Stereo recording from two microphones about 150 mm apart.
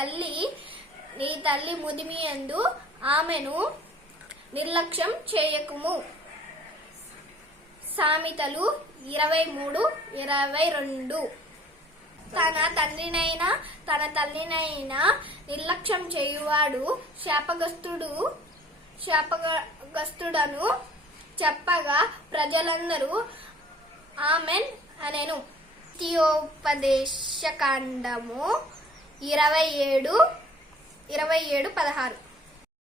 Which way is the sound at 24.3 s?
35° right (ahead or behind).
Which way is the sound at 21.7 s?
35° right (ahead or behind).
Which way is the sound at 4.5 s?
35° right (ahead or behind).